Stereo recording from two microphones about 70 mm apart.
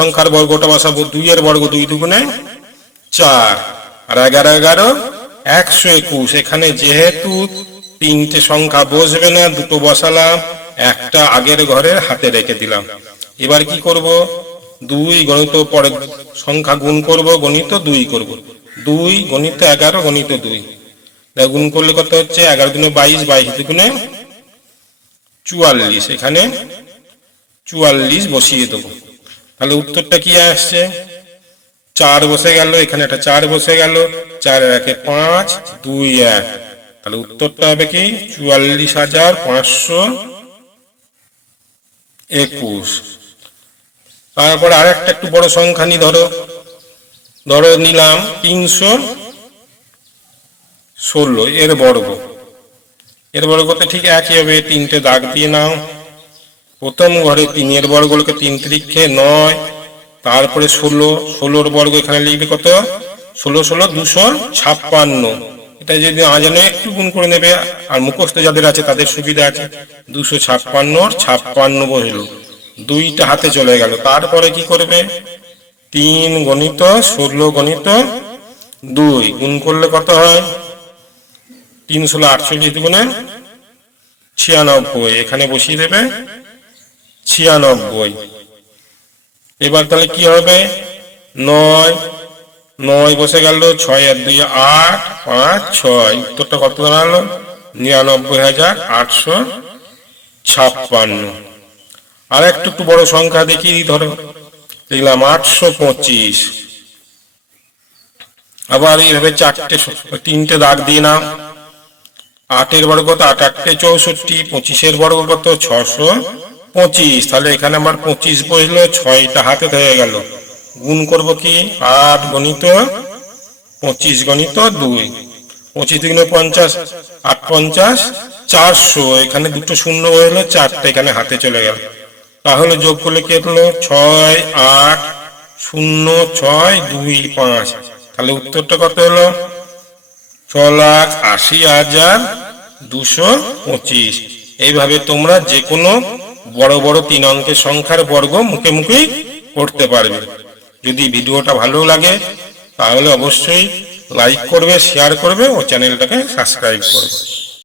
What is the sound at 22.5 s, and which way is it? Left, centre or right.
A man's voice, left.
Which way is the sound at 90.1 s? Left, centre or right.
Left.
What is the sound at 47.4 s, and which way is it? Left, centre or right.
Mantra, left.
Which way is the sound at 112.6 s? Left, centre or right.
Left.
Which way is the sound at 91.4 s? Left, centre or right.
Left.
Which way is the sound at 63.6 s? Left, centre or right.
Left.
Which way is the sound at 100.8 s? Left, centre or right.
Left.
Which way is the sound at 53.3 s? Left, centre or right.
Left.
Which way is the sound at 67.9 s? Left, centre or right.
Left.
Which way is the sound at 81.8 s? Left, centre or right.
Left.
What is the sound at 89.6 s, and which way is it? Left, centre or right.
Speech, left.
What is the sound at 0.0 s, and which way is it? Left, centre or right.
A man's voice, left.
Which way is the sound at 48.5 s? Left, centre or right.
Left.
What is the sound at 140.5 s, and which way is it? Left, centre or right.
A man's voice, left.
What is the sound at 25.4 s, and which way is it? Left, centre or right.
A man's voice, left.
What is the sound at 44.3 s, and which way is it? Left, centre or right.
A man's voice, left.